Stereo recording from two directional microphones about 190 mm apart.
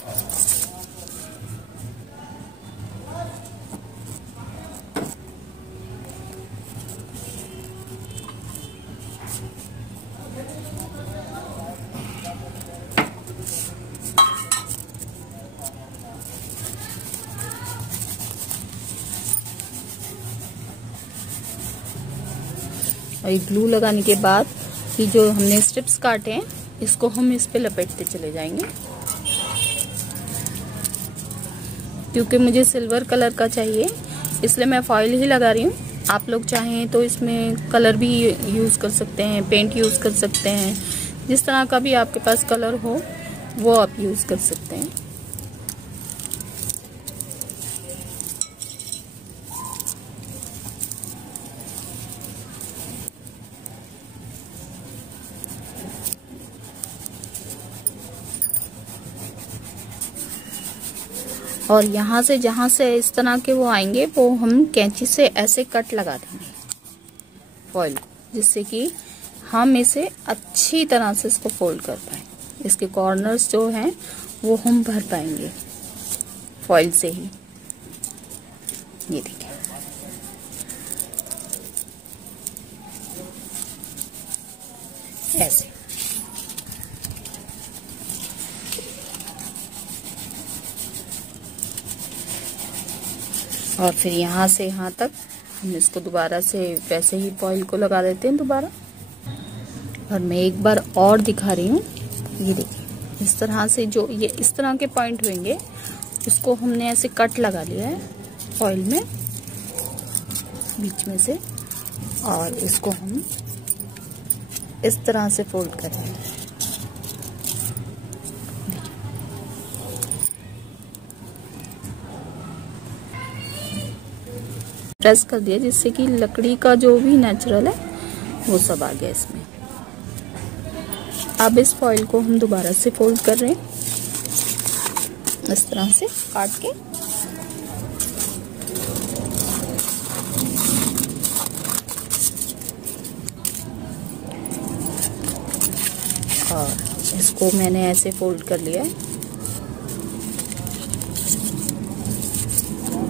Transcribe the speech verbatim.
और ग्लू लगाने के बाद ये जो हमने स्ट्रिप्स काटे हैं इसको हम इस पे लपेटते चले जाएंगे। क्योंकि मुझे सिल्वर कलर का चाहिए इसलिए मैं फॉइल ही लगा रही हूँ। आप लोग चाहें तो इसमें कलर भी यूज़ कर सकते हैं, पेंट यूज़ कर सकते हैं, जिस तरह का भी आपके पास कलर हो वो आप यूज़ कर सकते हैं। और यहाँ से जहाँ से इस तरह के वो आएंगे वो हम कैंची से ऐसे कट लगा देंगे फॉइल, जिससे कि हम इसे अच्छी तरह से इसको फोल्ड कर पाए। इसके कॉर्नर्स जो हैं वो हम भर पाएंगे फॉइल से ही। ये देखिए ऐसे। और फिर यहाँ से यहाँ तक हम इसको दोबारा से वैसे ही फॉइल को लगा देते हैं दोबारा। और मैं एक बार और दिखा रही हूँ, ये देखिए इस तरह से जो ये इस तरह के पॉइंट होंगे उसको हमने ऐसे कट लगा लिया है फॉइल में बीच में से, और इसको हम इस तरह से फोल्ड करेंगे। प्रेस कर दिया जिससे कि लकड़ी का जो भी नेचुरल है वो सब आ गया इसमें। अब इस फॉइल को हम दोबारा से फोल्ड कर रहे हैं इस तरह से काट के। और इसको मैंने ऐसे फोल्ड कर लिया है।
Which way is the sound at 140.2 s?
Centre (ahead or behind).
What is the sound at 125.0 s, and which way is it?
Speech, 5° right (ahead or behind).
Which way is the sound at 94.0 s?
5° right (ahead or behind).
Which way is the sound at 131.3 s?
5° right (ahead or behind).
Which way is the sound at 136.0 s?
40° right (ahead or behind).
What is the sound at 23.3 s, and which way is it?
A woman's voice, 10° left (ahead or behind).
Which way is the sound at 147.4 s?
Centre (ahead or behind).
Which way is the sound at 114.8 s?
15° left (ahead or behind).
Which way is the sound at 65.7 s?
10° right (ahead or behind).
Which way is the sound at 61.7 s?
10° right (ahead or behind).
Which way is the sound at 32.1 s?
10° right (ahead or behind).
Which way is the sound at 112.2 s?
15° left (ahead or behind).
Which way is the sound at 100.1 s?
Centre (ahead or behind).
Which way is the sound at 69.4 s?
5° right (ahead or behind).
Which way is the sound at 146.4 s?
Centre (ahead or behind).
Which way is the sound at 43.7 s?
10° right (ahead or behind).